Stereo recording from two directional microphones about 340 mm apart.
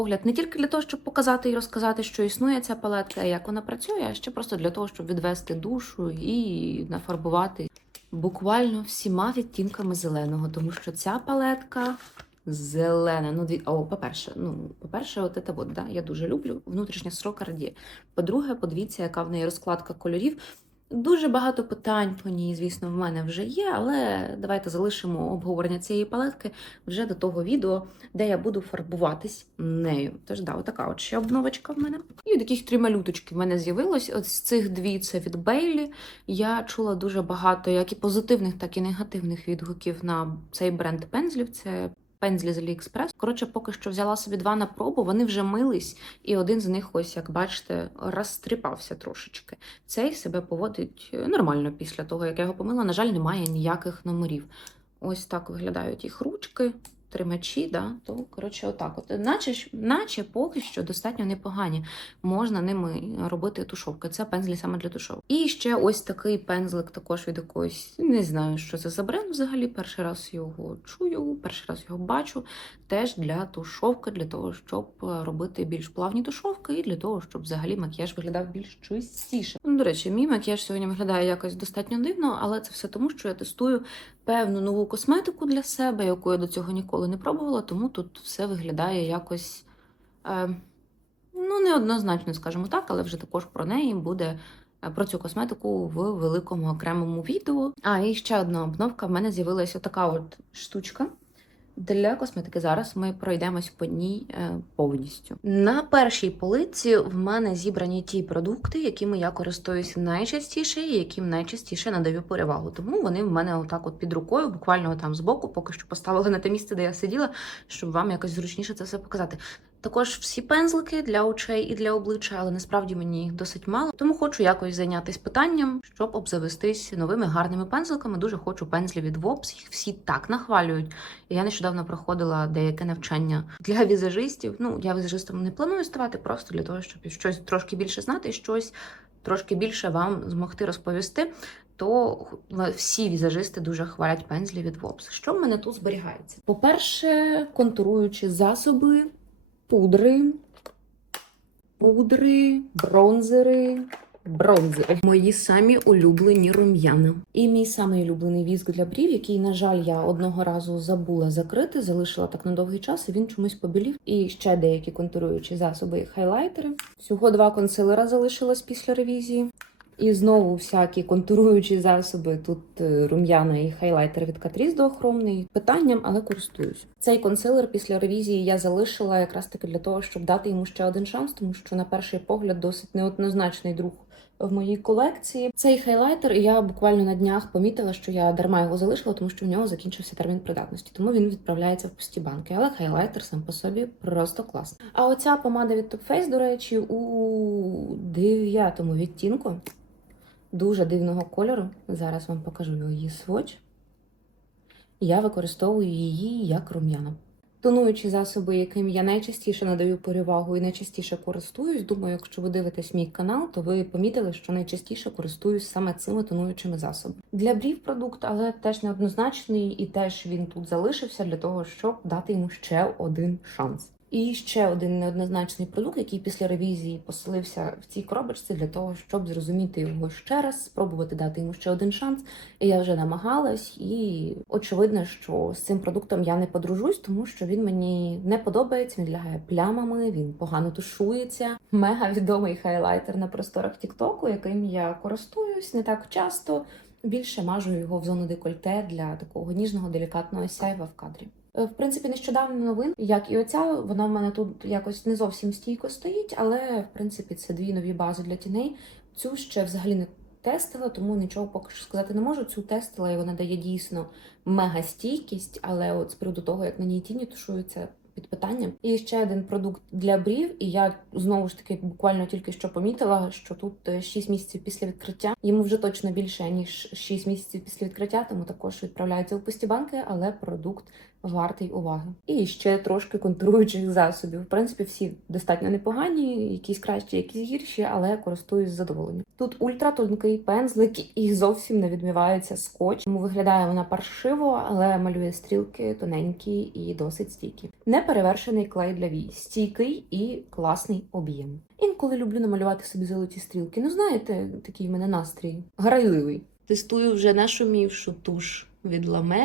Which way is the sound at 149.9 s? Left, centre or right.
Centre.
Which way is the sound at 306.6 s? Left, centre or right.
Right.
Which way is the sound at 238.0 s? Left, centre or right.
Centre.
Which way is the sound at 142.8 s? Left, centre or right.
Centre.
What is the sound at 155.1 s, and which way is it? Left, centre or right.
Speech, right.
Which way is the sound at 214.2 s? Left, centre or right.
Centre.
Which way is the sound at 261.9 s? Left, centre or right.
Centre.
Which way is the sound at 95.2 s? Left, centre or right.
Centre.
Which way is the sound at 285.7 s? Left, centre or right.
Centre.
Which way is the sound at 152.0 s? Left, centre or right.
Centre.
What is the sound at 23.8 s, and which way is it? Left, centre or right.
Speech, centre.